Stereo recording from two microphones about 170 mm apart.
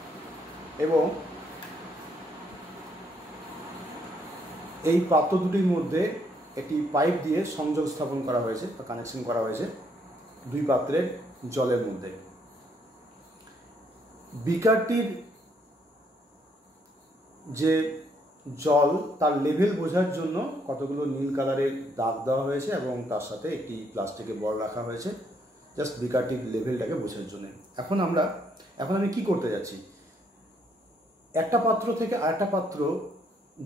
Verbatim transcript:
এবং এই পাত্র দুটির মধ্যে একটি পাইপ দিয়ে সংযোগ স্থাপন করা হয়েছে বা কানেকশন করা হয়েছে দুই পাত্রের জলের মধ্যে। বিকারটির যে জল তার লেভেল বোঝার জন্য কতগুলো নীল কালারের দাগ দেওয়া হয়েছে এবং তার সাথে একটি প্লাস্টিকের বল রাখা হয়েছে জাস্ট বিকারটির লেভেলটাকে বোঝার জন্য। এখন আমরা এখন আমি কি করতে যাচ্ছি, একটা পাত্র থেকে আরেকটা পাত্র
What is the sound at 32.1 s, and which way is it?
Speech, 20° right (ahead or behind).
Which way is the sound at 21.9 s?
15° right (ahead or behind).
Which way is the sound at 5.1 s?
15° right (ahead or behind).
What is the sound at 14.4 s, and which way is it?
A man's voice, 20° right (ahead or behind).